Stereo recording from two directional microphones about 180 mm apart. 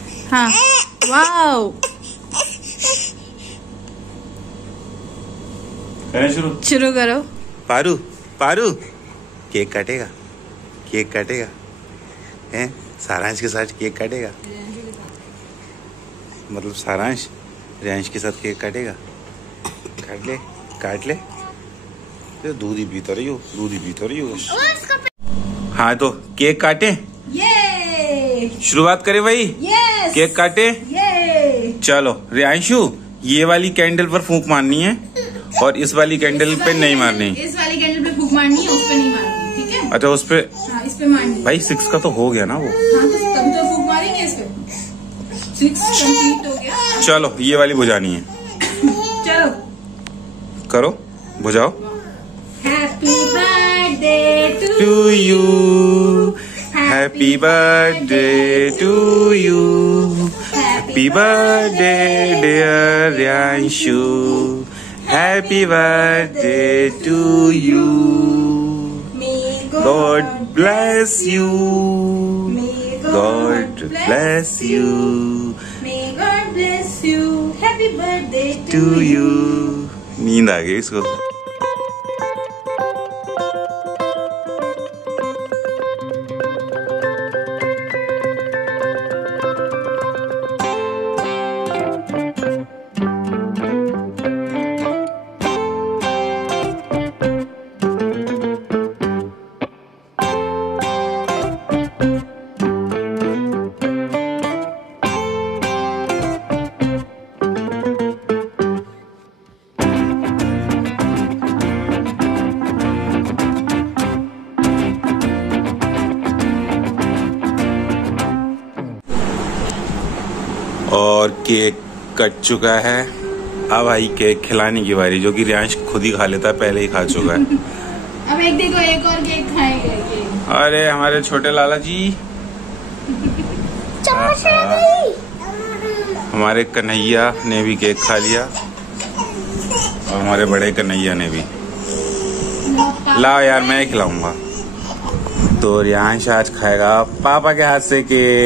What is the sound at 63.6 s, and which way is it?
Mantra, centre (ahead or behind).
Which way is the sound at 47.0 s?
Centre (ahead or behind).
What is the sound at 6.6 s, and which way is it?
Speech, 5° left (ahead or behind).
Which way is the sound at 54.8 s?
5° left (ahead or behind).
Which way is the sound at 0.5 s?
40° left (ahead or behind).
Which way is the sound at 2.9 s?
40° left (ahead or behind).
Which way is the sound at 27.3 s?
80° left.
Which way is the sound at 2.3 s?
40° left (ahead or behind).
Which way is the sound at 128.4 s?
50° left (ahead or behind).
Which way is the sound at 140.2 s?
Centre (ahead or behind).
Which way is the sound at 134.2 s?
10° right (ahead or behind).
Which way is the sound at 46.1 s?
70° left (ahead or behind).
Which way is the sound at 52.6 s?
70° left (ahead or behind).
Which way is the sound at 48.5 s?
65° left (ahead or behind).